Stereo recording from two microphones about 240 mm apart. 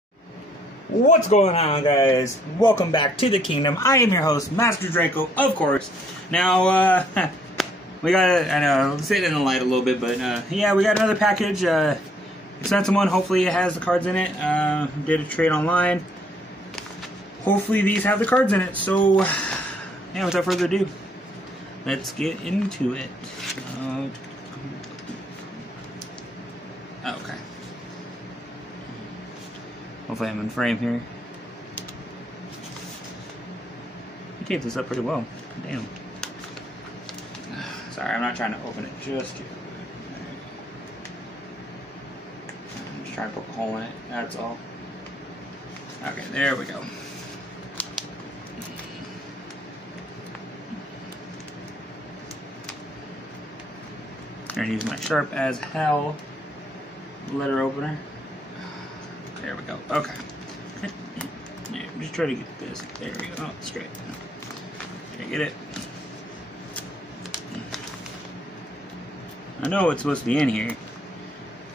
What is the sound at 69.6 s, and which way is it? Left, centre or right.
Speech, centre.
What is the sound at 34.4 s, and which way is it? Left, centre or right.
A man's voice, centre.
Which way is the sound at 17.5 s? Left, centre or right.
Centre.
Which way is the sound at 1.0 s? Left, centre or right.
Left.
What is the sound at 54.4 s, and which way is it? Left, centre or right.
Speech, centre.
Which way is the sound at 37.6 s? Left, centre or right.
Centre.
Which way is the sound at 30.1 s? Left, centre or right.
Centre.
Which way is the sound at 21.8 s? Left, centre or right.
Centre.